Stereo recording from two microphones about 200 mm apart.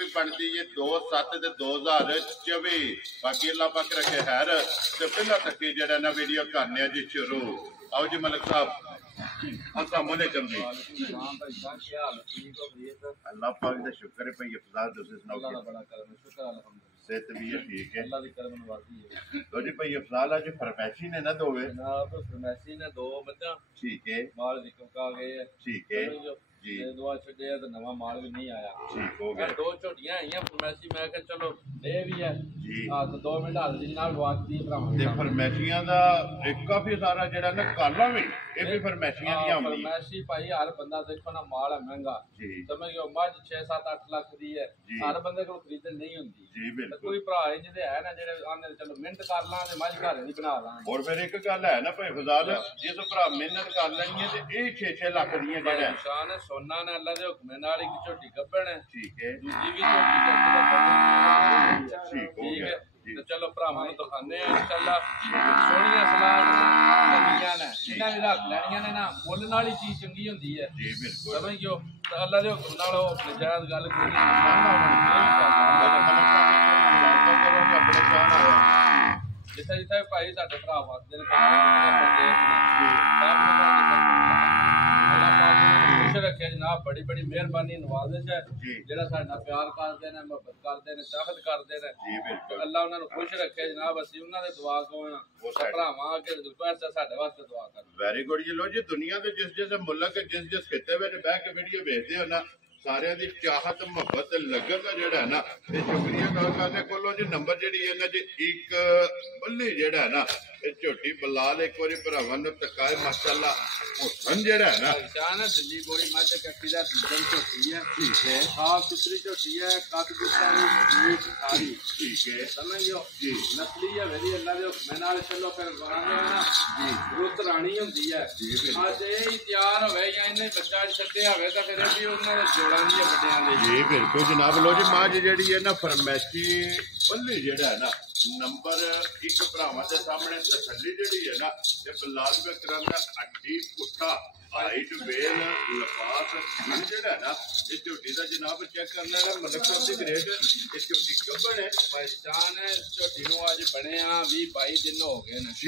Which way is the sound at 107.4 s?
50° left (ahead or behind).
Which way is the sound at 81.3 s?
45° right (ahead or behind).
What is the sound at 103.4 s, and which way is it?
A man's voice, 60° left (ahead or behind).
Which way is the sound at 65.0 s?
50° right (ahead or behind).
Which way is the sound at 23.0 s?
Centre (ahead or behind).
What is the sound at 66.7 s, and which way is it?
Livestock, 50° right (ahead or behind).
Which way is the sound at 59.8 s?
50° right (ahead or behind).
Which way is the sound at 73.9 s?
50° right (ahead or behind).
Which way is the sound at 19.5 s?
Centre (ahead or behind).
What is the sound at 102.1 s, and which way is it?
A man's voice, 40° left (ahead or behind).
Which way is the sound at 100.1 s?
15° left (ahead or behind).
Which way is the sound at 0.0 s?
Centre (ahead or behind).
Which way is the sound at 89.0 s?
Centre (ahead or behind).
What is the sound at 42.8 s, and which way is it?
A man's voice, 5° right (ahead or behind).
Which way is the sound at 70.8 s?
Centre (ahead or behind).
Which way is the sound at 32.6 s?
Centre (ahead or behind).